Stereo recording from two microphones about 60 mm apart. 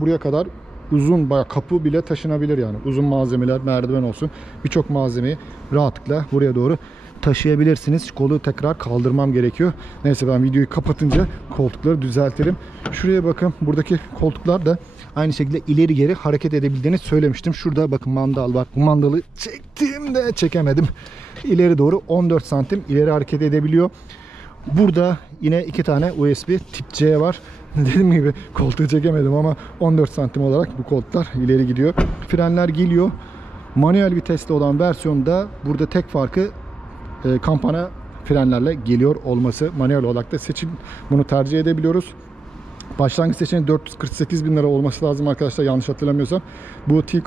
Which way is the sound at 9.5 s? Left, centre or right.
Left.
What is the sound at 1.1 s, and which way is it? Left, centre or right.
Speech, centre.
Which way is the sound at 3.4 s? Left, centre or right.
Left.